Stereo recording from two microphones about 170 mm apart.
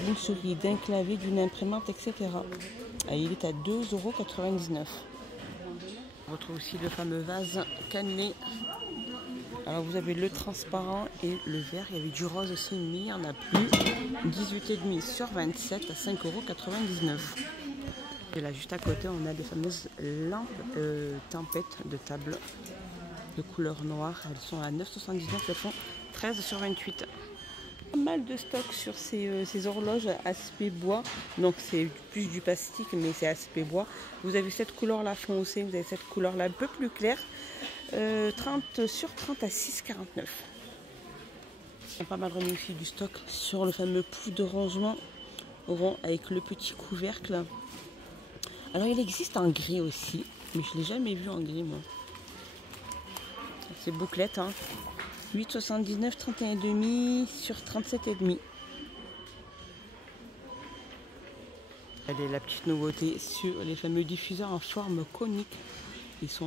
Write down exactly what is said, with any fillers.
Une souris, d'un clavier, d'une imprimante, et cetera. Et il est à deux euros quatre-vingt-dix-neuf. On retrouve aussi le fameux vase cannelé. Alors vous avez le transparent et le vert. Il y avait du rose aussi, mais il n'y en a plus. dix-huit virgule cinq sur vingt-sept à cinq euros quatre-vingt-dix-neuf. Et là juste à côté on a des fameuses lampes euh, tempêtes de table de couleur noire. Elles sont à neuf virgule soixante-dix-neuf, elles font treize sur vingt-huit. Pas mal de stock sur ces, euh, ces horloges aspect bois, donc c'est plus du plastique mais c'est aspect bois. Vous avez cette couleur là foncée, vous avez cette couleur là un peu plus claire, euh, trente sur trente à six virgule quarante-neuf. On a pas mal remis aussi du stock sur le fameux pouf de rangement rond avec le petit couvercle. Alors il existe en gris aussi, mais je ne l'ai jamais vu en gris moi. C'est bouclette, hein. huit virgule soixante-dix-neuf, trente et un virgule cinq sur trente-sept virgule cinq. Allez, la petite nouveauté sur les fameux diffuseurs en forme conique. Ils sont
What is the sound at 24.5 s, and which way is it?
Speech, 30° left (ahead or behind).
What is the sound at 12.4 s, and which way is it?
Speech, 25° left (ahead or behind).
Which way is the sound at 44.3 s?
35° left (ahead or behind).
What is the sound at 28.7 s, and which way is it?
Speech, 20° left (ahead or behind).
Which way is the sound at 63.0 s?
40° left (ahead or behind).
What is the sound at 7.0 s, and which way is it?
Speech, 25° left (ahead or behind).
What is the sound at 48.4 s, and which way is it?
Speech, 40° left (ahead or behind).